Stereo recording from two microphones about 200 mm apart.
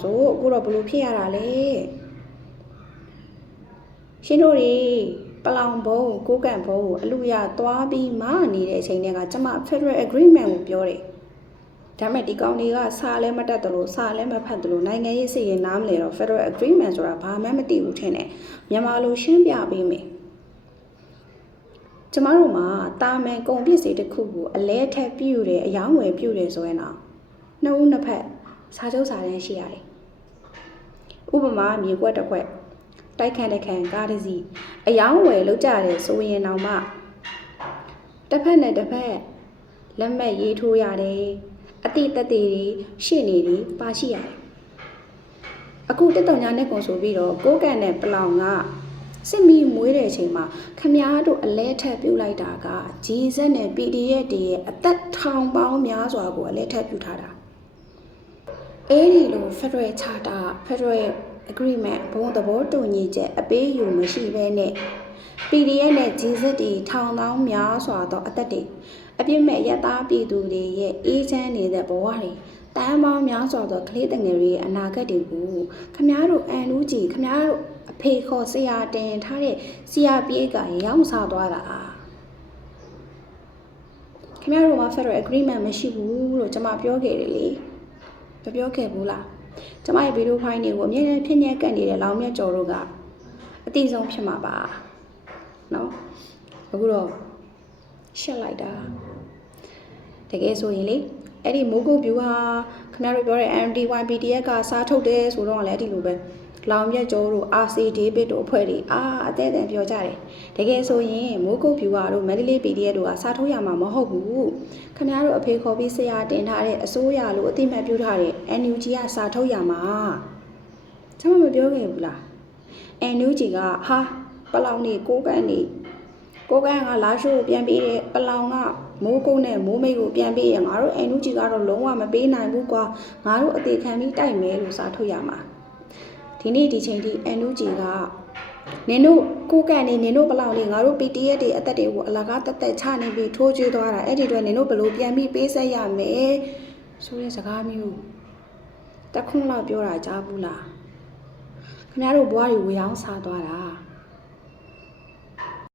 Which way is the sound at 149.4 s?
15° right (ahead or behind).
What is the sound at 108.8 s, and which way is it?
A woman's voice, 10° right (ahead or behind).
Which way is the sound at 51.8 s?
15° right (ahead or behind).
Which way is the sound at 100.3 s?
50° right (ahead or behind).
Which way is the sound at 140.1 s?
15° right (ahead or behind).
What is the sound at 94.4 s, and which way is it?
A woman's voice, 10° right (ahead or behind).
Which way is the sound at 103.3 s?
50° right (ahead or behind).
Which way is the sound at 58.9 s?
50° right (ahead or behind).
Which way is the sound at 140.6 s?
55° right (ahead or behind).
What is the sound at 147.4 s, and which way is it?
A woman's voice, 10° right (ahead or behind).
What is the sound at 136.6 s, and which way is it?
A woman's voice, 50° right (ahead or behind).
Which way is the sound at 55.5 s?
15° right (ahead or behind).